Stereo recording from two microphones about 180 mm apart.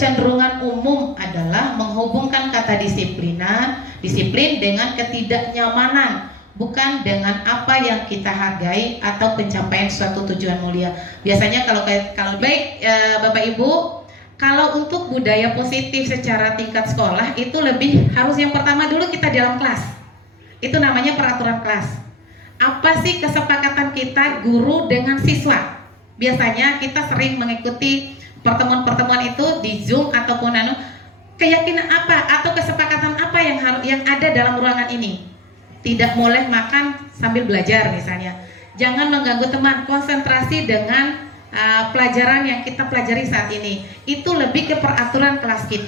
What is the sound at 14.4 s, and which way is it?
A woman's voice, 60° right (ahead or behind).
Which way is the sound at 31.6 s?
60° right (ahead or behind).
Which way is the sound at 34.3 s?
60° right (ahead or behind).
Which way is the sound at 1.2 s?
55° right (ahead or behind).